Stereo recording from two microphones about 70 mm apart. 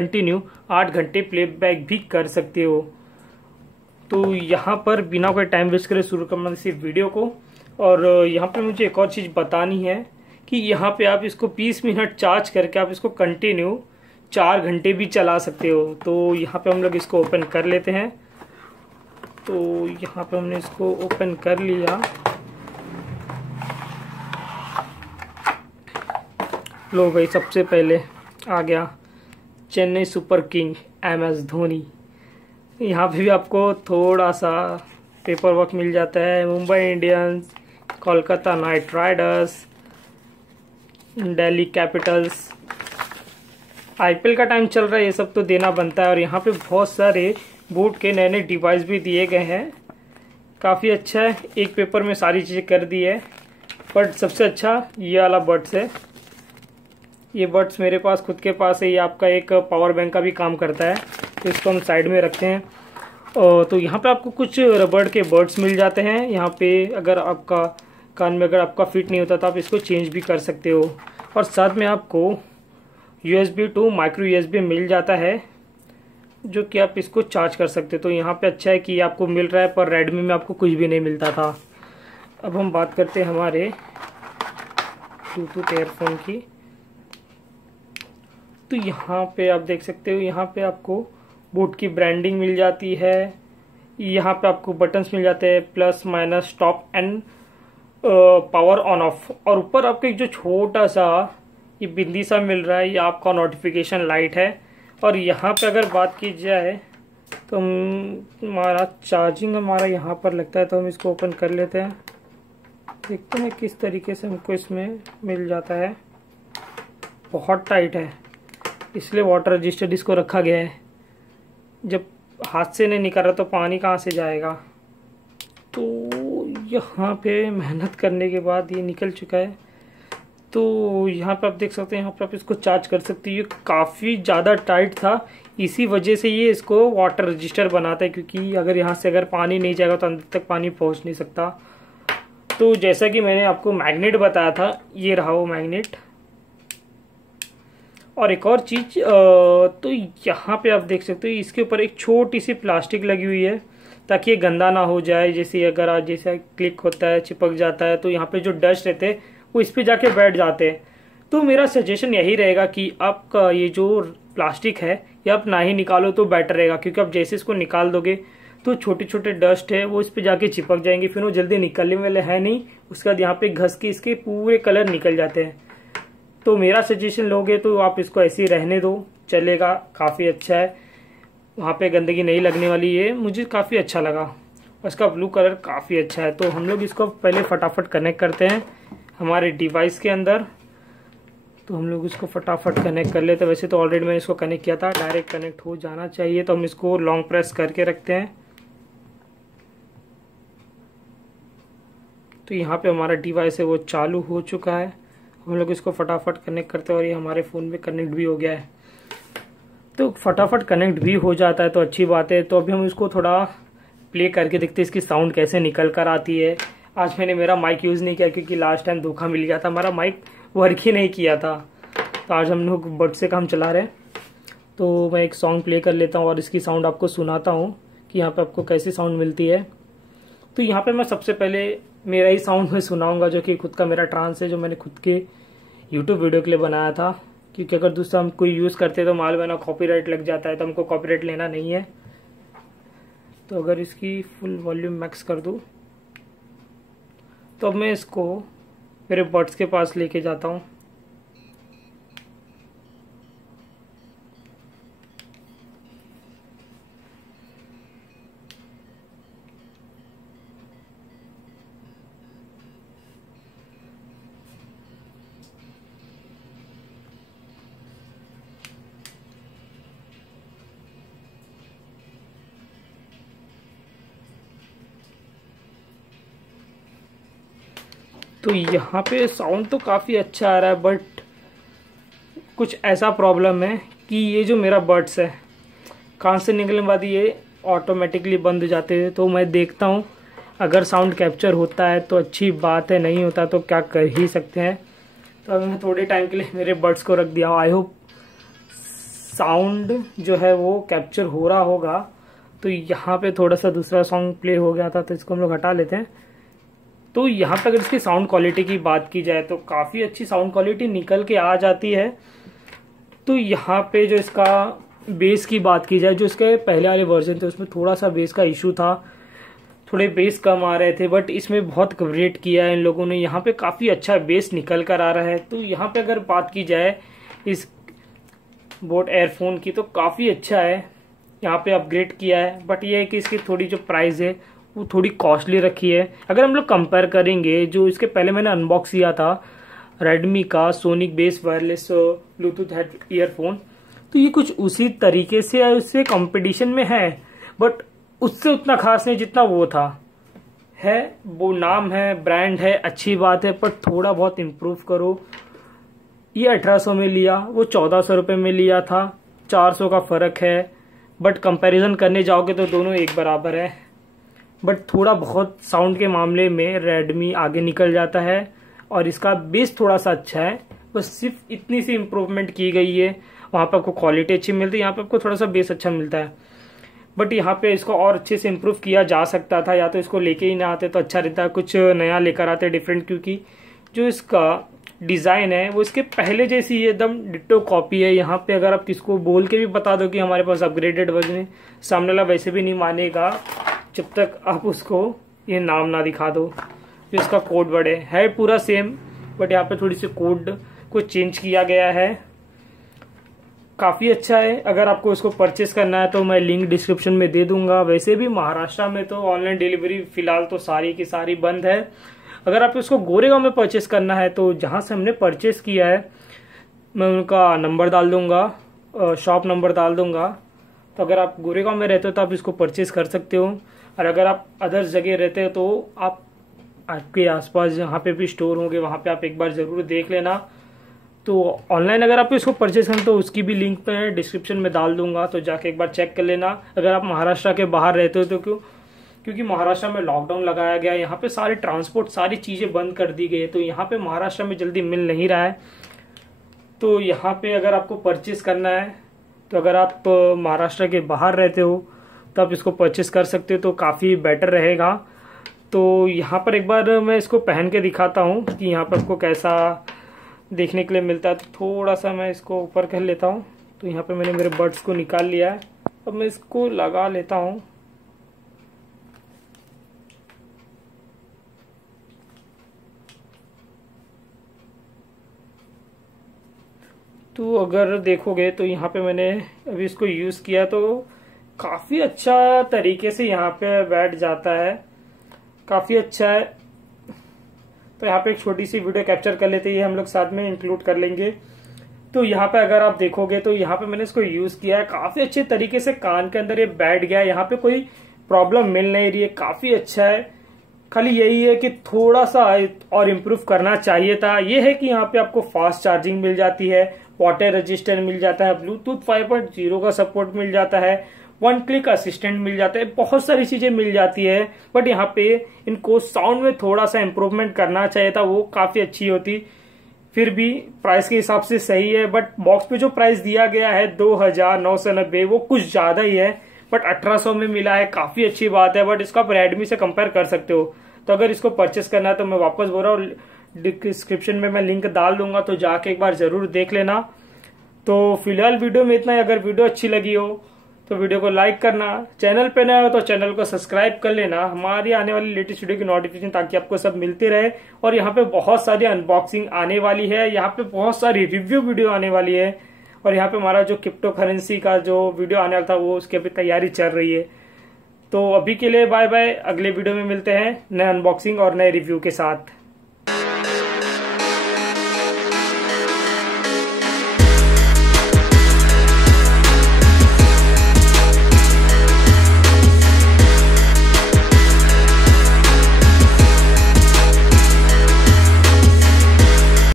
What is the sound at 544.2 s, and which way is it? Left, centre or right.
A man's voice, centre.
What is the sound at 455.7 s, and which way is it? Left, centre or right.
Speech, centre.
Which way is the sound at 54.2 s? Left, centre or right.
Centre.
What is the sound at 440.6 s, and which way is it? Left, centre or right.
Speech, centre.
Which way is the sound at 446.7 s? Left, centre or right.
Centre.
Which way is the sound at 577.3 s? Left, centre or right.
Centre.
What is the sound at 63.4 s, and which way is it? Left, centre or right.
Speech, centre.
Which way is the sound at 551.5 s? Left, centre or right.
Right.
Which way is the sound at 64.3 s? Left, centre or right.
Centre.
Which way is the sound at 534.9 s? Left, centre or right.
Right.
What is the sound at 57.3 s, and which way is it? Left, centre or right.
Speech, centre.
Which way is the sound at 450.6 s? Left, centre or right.
Centre.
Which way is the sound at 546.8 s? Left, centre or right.
Right.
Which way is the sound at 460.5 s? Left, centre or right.
Centre.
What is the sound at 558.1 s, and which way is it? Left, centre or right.
Speech, right.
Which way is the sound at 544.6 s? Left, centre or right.
Right.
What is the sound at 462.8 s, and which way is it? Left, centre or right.
Speech, right.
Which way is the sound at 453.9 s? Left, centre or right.
Left.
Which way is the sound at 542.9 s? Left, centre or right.
Centre.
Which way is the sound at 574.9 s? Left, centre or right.
Centre.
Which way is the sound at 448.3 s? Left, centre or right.
Centre.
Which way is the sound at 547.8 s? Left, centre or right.
Right.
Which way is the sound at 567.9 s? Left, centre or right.
Centre.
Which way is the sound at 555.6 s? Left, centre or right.
Right.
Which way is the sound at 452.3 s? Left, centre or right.
Left.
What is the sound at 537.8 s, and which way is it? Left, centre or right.
Speech, right.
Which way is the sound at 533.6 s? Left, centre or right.
Right.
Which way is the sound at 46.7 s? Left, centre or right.
Centre.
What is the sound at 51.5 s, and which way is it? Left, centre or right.
Speech, centre.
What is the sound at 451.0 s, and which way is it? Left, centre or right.
A man's voice, left.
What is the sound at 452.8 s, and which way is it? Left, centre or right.
Speech, centre.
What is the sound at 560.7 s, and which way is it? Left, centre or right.
Speech, right.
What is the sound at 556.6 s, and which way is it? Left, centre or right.
Speech, right.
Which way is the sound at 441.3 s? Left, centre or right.
Centre.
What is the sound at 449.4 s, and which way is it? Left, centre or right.
Speech, right.